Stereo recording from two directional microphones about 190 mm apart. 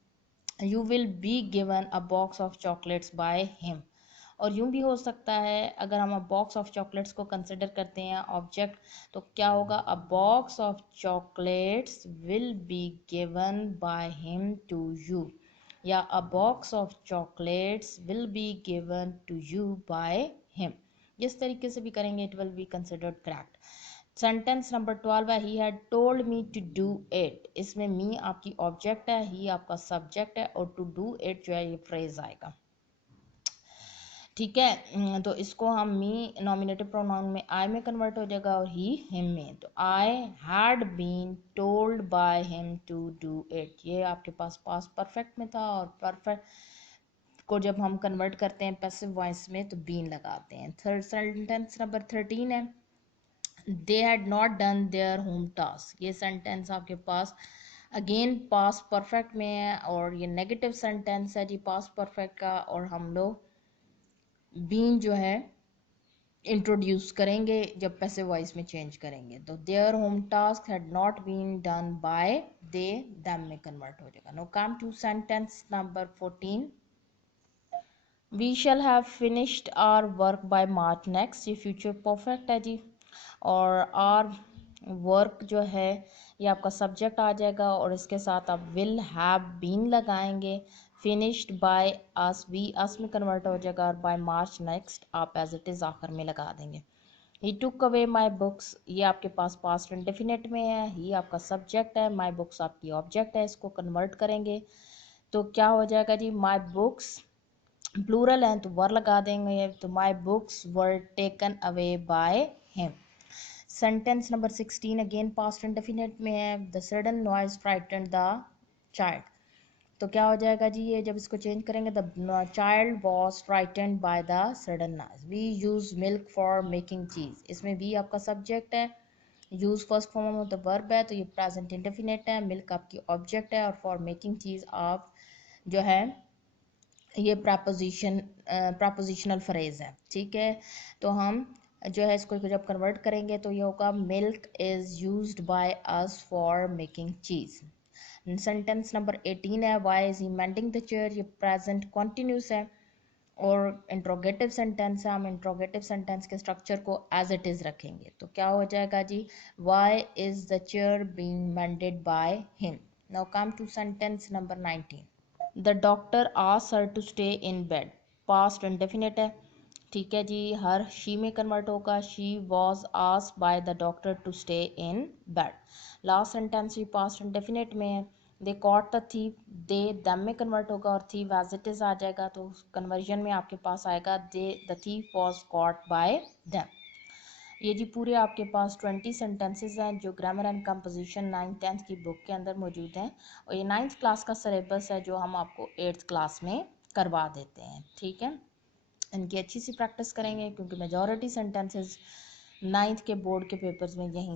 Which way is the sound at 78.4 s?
25° left (ahead or behind).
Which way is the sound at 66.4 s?
35° left (ahead or behind).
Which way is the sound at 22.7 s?
35° left (ahead or behind).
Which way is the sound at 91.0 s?
25° left (ahead or behind).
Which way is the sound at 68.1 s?
35° left (ahead or behind).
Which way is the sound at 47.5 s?
25° left (ahead or behind).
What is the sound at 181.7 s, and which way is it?
A woman's voice, 25° left (ahead or behind).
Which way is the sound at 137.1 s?
35° left (ahead or behind).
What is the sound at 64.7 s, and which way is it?
A woman's voice, 30° left (ahead or behind).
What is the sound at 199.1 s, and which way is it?
A woman's voice, 25° left (ahead or behind).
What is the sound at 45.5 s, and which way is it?
Speech, 30° left (ahead or behind).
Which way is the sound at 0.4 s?
30° left (ahead or behind).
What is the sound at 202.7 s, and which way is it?
A woman's voice, 25° left (ahead or behind).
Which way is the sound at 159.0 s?
35° left (ahead or behind).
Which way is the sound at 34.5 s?
30° left (ahead or behind).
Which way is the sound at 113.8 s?
30° left (ahead or behind).